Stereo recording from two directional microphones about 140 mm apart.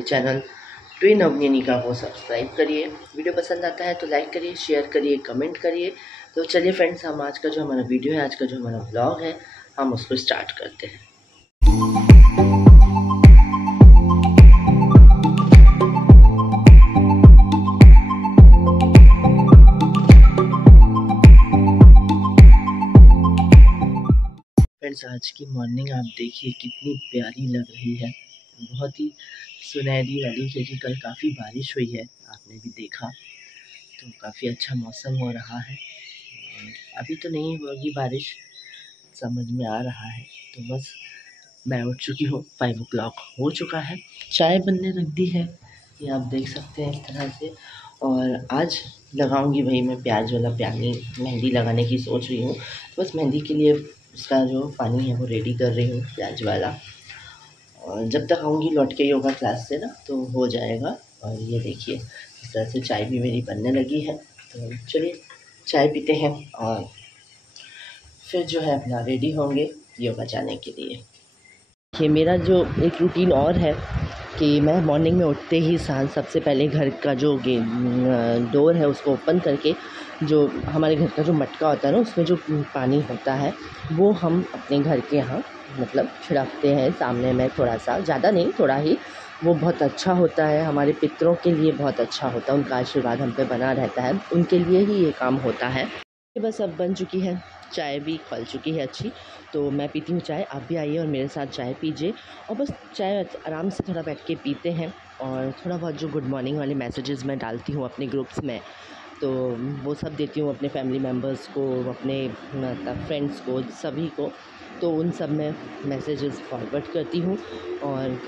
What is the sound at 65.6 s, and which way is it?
Speech, 5° left (ahead or behind).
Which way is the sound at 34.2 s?
10° right (ahead or behind).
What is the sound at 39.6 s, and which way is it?
Speech, centre (ahead or behind).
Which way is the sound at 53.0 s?
15° right (ahead or behind).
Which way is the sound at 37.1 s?
10° right (ahead or behind).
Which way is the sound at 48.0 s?
5° left (ahead or behind).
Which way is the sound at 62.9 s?
5° left (ahead or behind).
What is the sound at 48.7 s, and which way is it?
Speech, 10° right (ahead or behind).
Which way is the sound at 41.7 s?
5° left (ahead or behind).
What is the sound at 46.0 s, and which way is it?
Speech, centre (ahead or behind).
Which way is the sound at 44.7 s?
20° right (ahead or behind).